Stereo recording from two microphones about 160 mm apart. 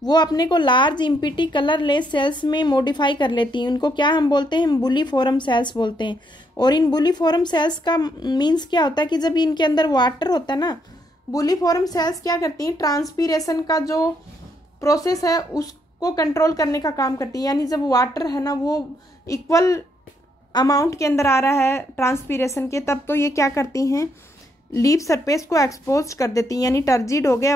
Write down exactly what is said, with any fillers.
वो अपने को लार्ज इम्पिटी कलरलेस सेल्स में मॉडिफाई कर लेती हैं। उनको क्या हम बोलते हैं, बुलिफोरम सेल्स बोलते हैं। और इन बुलिफोरम सेल्स का मीन्स क्या होता है कि जब इनके अंदर वाटर होता है ना, बुलिफोरम सेल्स क्या करती हैं, ट्रांसपीरेशन का जो प्रोसेस है उसको कंट्रोल करने का काम करती है। यानी जब वाटर है ना वो इक्वल अमाउंट के अंदर आ रहा है ट्रांसपीरेशन के, तब तो ये क्या करती हैं, लीफ सरफेस को एक्सपोज कर देती हैं। यानी टर्जिड हो गया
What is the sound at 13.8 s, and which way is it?
A woman's voice, 20° left (ahead or behind).